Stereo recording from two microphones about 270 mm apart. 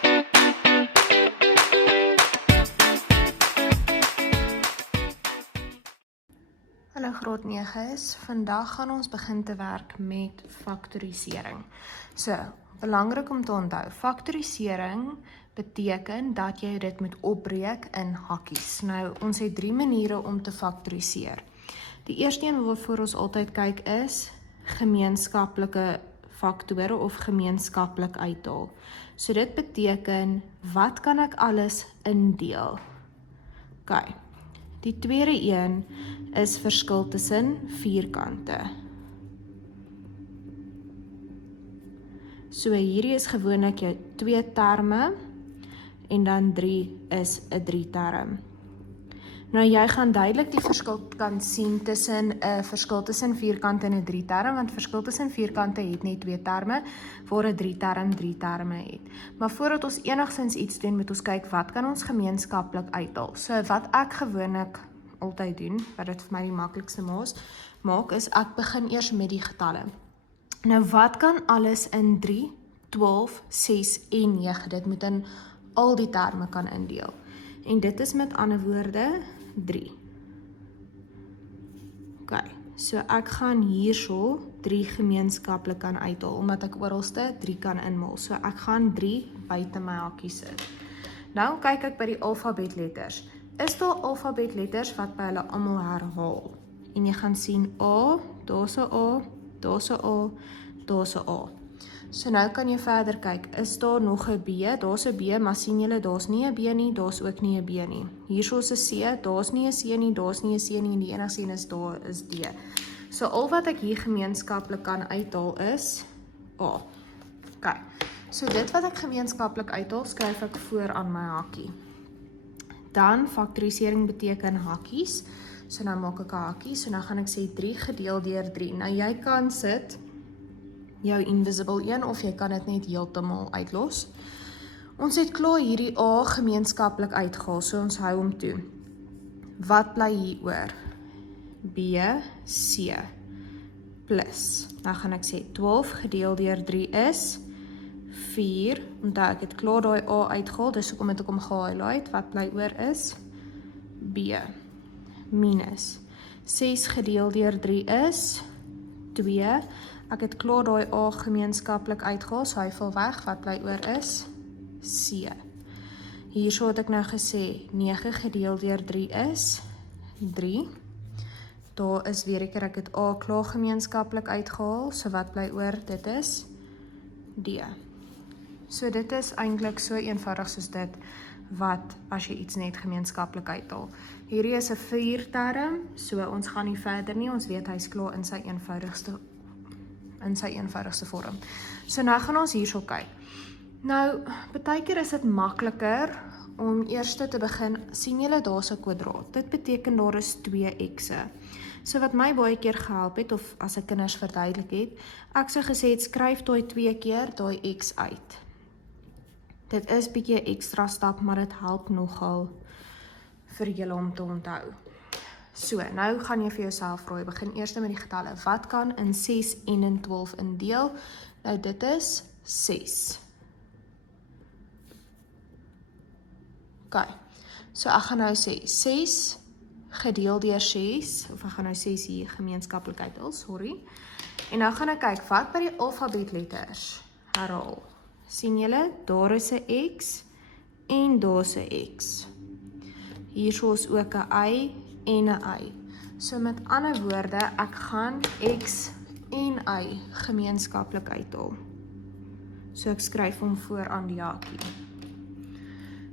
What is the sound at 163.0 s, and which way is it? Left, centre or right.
A woman's voice, centre.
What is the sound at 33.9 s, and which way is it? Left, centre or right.
Speech, left.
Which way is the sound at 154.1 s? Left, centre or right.
Left.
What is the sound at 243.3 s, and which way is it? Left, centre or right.
A woman's voice, left.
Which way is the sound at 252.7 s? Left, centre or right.
Left.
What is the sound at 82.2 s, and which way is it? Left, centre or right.
A woman's voice, left.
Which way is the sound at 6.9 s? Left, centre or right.
Centre.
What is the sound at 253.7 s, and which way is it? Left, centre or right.
A woman's voice, centre.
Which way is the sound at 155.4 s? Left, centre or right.
Left.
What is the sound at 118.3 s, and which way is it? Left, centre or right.
A woman's voice, centre.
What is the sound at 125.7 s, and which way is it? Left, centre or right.
A woman's voice, centre.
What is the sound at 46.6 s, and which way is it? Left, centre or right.
A woman's voice, centre.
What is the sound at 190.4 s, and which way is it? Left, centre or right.
A woman's voice, centre.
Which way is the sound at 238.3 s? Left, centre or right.
Left.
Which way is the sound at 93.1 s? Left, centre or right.
Centre.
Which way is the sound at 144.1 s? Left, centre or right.
Left.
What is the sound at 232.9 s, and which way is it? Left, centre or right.
A woman's voice, left.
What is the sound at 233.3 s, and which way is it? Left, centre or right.
A woman's voice, centre.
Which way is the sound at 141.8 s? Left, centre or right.
Left.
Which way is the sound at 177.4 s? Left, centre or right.
Centre.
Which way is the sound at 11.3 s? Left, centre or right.
Centre.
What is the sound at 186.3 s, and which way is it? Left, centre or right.
A woman's voice, centre.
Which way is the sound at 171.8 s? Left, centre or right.
Centre.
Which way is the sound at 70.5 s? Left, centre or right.
Left.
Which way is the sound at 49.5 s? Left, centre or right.
Centre.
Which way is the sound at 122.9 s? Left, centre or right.
Left.